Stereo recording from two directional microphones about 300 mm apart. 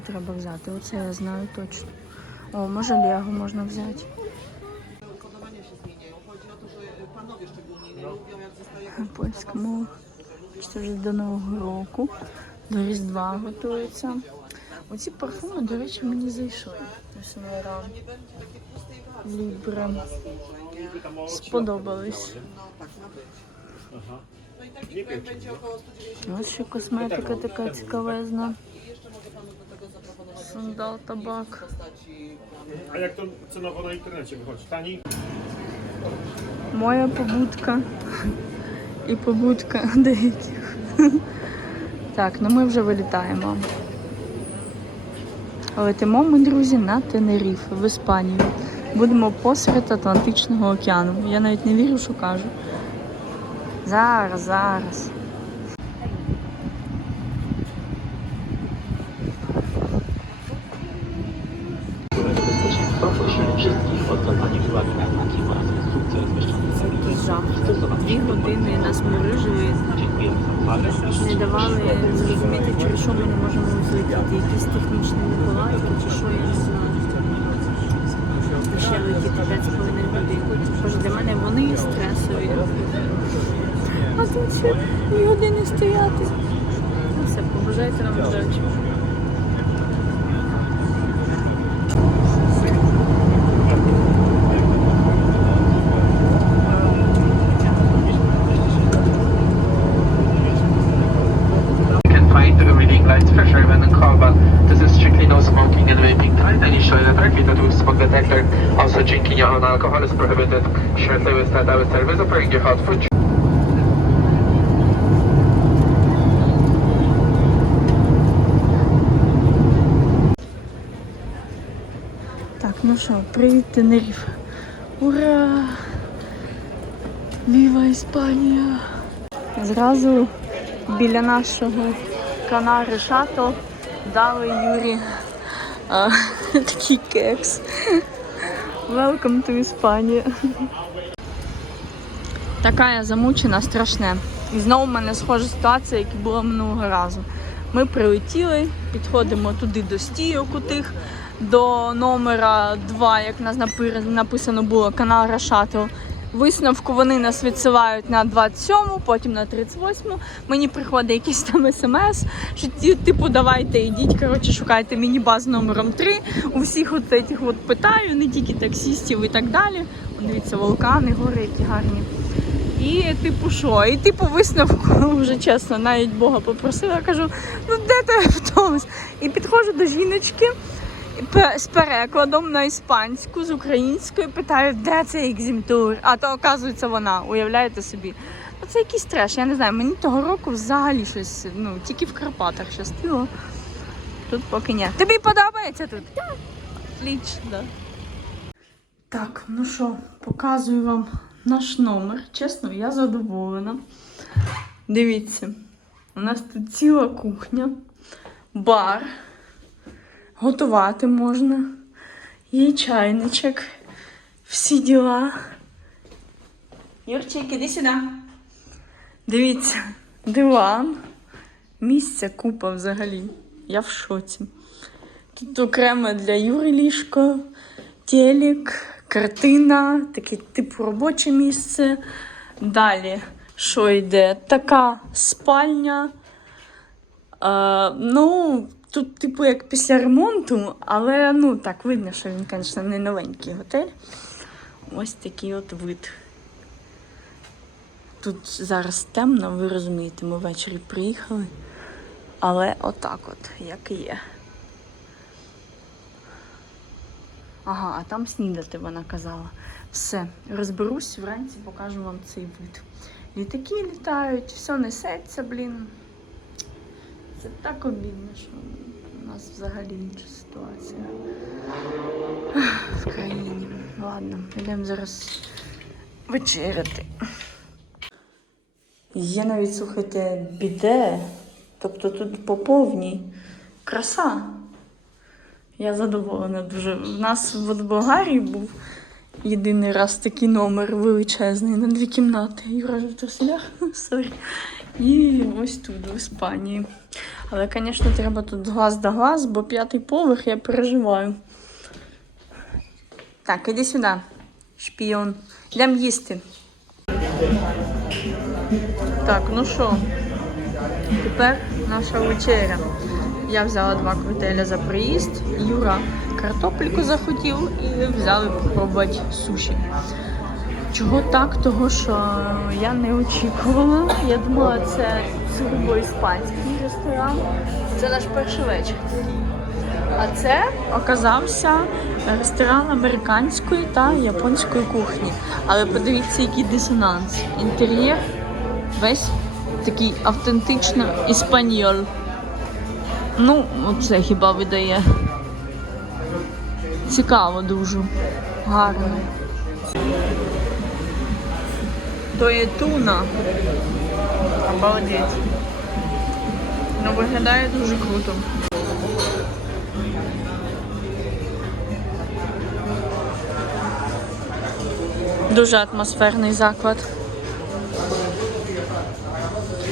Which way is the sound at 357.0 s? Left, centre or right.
Centre.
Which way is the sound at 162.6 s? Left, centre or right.
Centre.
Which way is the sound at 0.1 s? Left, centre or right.
Centre.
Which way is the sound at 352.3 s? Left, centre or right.
Centre.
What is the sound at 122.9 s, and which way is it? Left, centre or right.
Speech, centre.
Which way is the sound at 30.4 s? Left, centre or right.
Centre.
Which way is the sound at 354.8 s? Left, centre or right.
Centre.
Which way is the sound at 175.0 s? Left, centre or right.
Centre.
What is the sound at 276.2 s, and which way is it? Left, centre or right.
Speech, centre.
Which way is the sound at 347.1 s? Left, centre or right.
Centre.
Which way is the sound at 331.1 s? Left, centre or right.
Centre.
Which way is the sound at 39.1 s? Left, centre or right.
Centre.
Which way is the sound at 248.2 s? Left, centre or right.
Centre.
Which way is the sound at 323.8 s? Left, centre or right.
Centre.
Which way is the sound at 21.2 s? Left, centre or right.
Centre.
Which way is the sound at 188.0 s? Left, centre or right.
Centre.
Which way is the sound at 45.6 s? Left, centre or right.
Centre.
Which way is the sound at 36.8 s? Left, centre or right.
Centre.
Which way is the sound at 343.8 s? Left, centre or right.
Centre.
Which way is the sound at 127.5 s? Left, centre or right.
Centre.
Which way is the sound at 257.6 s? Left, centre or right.
Centre.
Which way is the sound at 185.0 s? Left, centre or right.
Centre.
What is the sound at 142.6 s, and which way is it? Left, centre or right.
Speech, centre.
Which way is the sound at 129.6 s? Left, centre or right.
Centre.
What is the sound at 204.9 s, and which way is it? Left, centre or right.
Speech, centre.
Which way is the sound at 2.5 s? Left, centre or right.
Centre.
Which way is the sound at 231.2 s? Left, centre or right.
Centre.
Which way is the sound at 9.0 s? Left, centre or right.
Centre.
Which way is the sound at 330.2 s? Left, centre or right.
Centre.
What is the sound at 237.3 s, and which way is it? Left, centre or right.
Speech, centre.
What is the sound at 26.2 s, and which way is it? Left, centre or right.
A woman's voice, centre.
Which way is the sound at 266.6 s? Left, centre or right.
Centre.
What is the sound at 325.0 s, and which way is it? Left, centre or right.
A woman's voice, centre.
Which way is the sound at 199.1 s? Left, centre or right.
Centre.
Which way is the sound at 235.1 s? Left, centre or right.
Centre.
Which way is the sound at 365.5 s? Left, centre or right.
Right.